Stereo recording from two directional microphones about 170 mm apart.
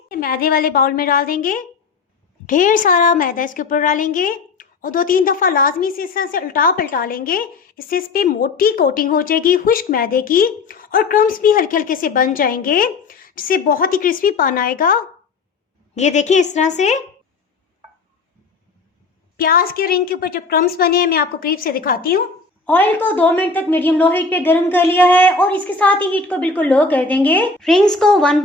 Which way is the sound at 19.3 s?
60° left (ahead or behind).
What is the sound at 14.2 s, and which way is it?
A woman's voice, 55° left (ahead or behind).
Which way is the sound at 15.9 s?
45° left (ahead or behind).